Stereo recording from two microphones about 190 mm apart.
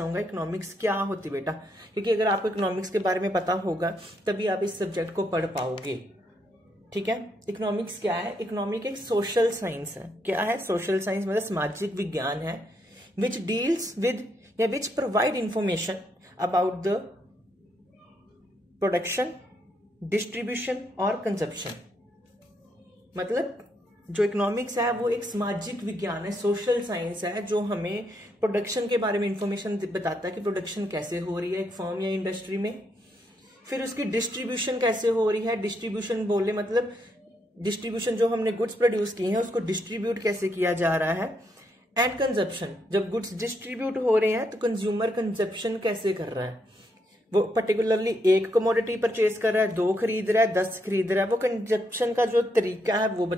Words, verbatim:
Economics क्या होती है बेटा, क्योंकि अगर आपको इकोनॉमिक्स के बारे में पता होगा तभी आप इस सब्जेक्ट को पढ़ पाओगे। ठीक है, इकोनॉमिक्स क्या है? इकोनॉमिक एक सोशल साइंस है। क्या है? सोशल साइंस मतलब सामाजिक विज्ञान है, विच डील्स विद या which provide information about the production, distribution और कंजप्शन। मतलब जो इकोनॉमिक्स है वो एक सामाजिक विज्ञान है, सोशल साइंस है, जो हमें प्रोडक्शन के बारे में इंफॉर्मेशन बताता है कि प्रोडक्शन कैसे हो रही है एक फर्म या इंडस्ट्री में, फिर उसकी डिस्ट्रीब्यूशन कैसे हो रही है। डिस्ट्रीब्यूशन बोले मतलब डिस्ट्रीब्यूशन, जो हमने गुड्स प्रोड्यूस किए हैं उसको डिस्ट्रीब्यूट कैसे किया जा रहा है। एंड कंजप्शन, जब गुड्स डिस्ट्रीब्यूट हो रहे हैं तो कंज्यूमर कंजप्शन कैसे कर रहा है, वो पर्टिकुलरली एक कमोडिटी परचेज कर रहा है, दो खरीद रहा है, दस खरीद रहा है, वो कंजप्शन का जो तरीका है वो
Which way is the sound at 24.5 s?
15° right (ahead or behind).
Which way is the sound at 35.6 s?
25° right (ahead or behind).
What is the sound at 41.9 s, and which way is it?
A man's voice, 25° right (ahead or behind).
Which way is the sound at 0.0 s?
15° right (ahead or behind).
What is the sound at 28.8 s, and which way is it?
Speech, 25° right (ahead or behind).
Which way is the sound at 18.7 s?
15° right (ahead or behind).